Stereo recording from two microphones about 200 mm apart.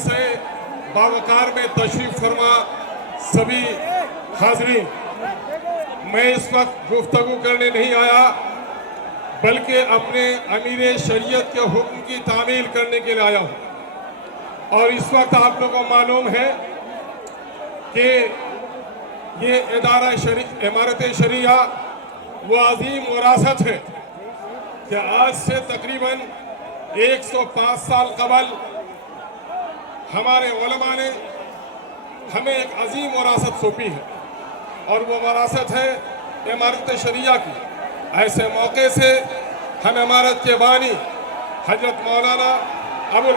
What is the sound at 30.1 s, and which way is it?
A man's voice, 55° right (ahead or behind).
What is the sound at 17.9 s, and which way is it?
A man's voice, 60° right (ahead or behind).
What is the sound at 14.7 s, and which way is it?
A man's voice, 55° right (ahead or behind).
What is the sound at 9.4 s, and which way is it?
A man's voice, 55° right (ahead or behind).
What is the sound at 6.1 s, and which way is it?
A man's voice, 60° right (ahead or behind).